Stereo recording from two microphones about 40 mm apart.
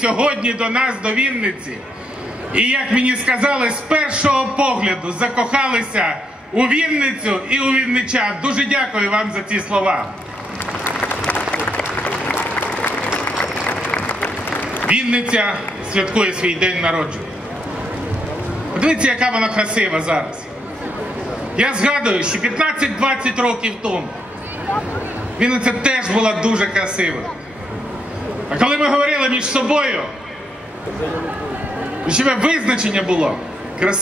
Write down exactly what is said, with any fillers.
Сьогодні до нас, до Вінниці, і, як мені сказали, з першого погляду закохалися у Вінницю і у вінничан. Дуже дякую вам за ці слова. Вінниця святкує свій день народження. Подивіться, яка вона красива зараз. Я згадую, що п'ятнадцять-двадцять років тому Вінниця теж була дуже красива. А коли ми говорили між собою, ключове визначення було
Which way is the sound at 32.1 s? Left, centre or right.
Right.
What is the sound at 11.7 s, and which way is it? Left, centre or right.
Applause, left.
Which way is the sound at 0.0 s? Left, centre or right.
Right.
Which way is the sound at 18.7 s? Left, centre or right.
Right.